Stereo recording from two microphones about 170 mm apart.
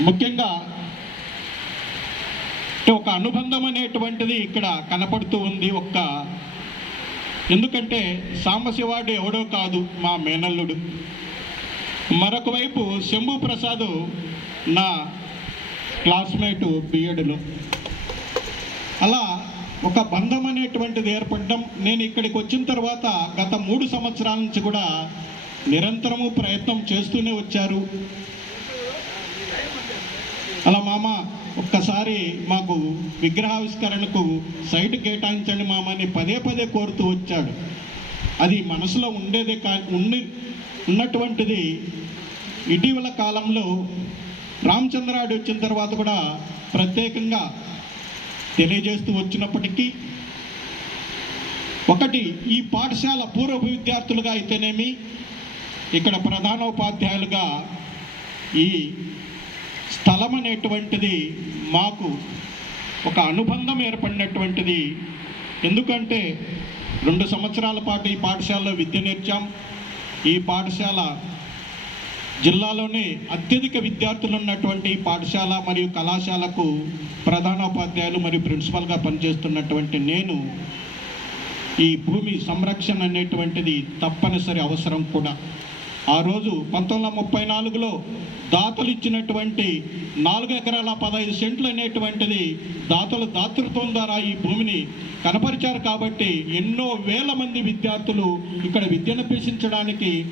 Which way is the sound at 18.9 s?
50° right (ahead or behind).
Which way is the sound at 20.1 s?
50° right (ahead or behind).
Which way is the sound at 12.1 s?
50° right (ahead or behind).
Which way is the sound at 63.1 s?
55° right (ahead or behind).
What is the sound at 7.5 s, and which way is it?
A man's voice, 50° right (ahead or behind).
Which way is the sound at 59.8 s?
60° right (ahead or behind).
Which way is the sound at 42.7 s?
50° right (ahead or behind).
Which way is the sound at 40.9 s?
50° right (ahead or behind).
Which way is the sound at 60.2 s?
55° right (ahead or behind).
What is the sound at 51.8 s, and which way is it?
A man's voice, 60° right (ahead or behind).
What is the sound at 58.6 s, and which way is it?
A man's voice, 60° right (ahead or behind).